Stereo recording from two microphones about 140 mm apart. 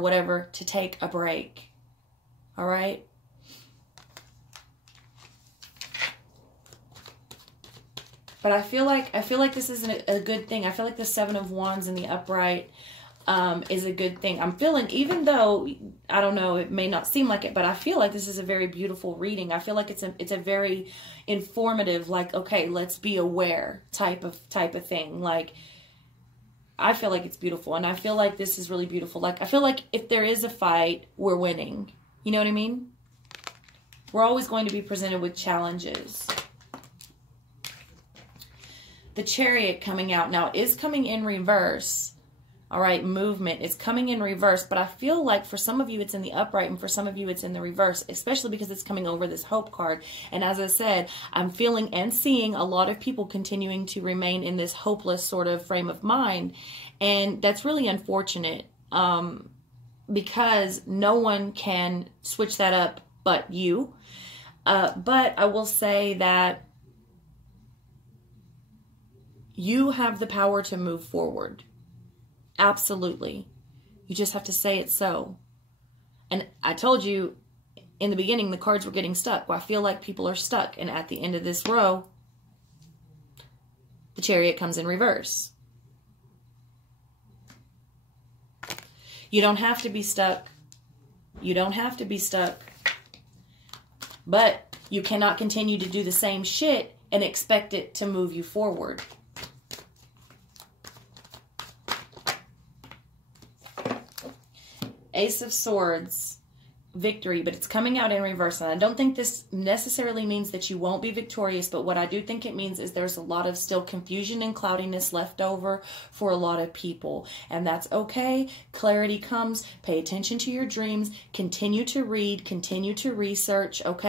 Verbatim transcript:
whatever, to take a break. All right? But I feel like I feel like this is a, a good thing. I feel like the Seven of Wands in the upright um, is a good thing. I'm feeling, even though, I don't know, it may not seem like it, but I feel like this is a very beautiful reading. I feel like it's a it's a very informative, like, okay, let's be aware type of type of thing. Like, I feel like it's beautiful, and I feel like this is really beautiful. Like, I feel like if there is a fight, we're winning. You know what I mean? We're always going to be presented with challenges. The Chariot coming out now is coming in reverse. All right, movement is coming in reverse, but I feel like for some of you it's in the upright and for some of you it's in the reverse, especially because it's coming over this Hope card. And as I said, I'm feeling and seeing a lot of people continuing to remain in this hopeless sort of frame of mind, and that's really unfortunate um, because no one can switch that up but you. Uh, but I will say that you have the power to move forward. Absolutely. You just have to say it so. And I told you in the beginning the cards were getting stuck. Well, I feel like people are stuck. And at the end of this row, the Chariot comes in reverse. You don't have to be stuck. You don't have to be stuck. But you cannot continue to do the same shit and expect it to move you forward. Ace of Swords, victory, but it's coming out in reverse. And I don't think this necessarily means that you won't be victorious, but what I do think it means is there's a lot of still confusion and cloudiness left over for a lot of people. And that's okay. Clarity comes. Pay attention to your dreams. Continue to read. Continue to research. Okay.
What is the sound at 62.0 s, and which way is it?
Speech, 40° right (ahead or behind).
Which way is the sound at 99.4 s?
25° right (ahead or behind).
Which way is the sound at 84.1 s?
45° right (ahead or behind).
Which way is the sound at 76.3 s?
45° right (ahead or behind).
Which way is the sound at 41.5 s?
35° right (ahead or behind).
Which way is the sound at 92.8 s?
25° right (ahead or behind).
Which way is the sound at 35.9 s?
30° right (ahead or behind).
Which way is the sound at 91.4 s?
50° right (ahead or behind).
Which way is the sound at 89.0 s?
45° right (ahead or behind).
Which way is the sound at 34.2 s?
40° right (ahead or behind).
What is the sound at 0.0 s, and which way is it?
Speech, 40° right (ahead or behind).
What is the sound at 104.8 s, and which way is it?
Speech, 40° right (ahead or behind).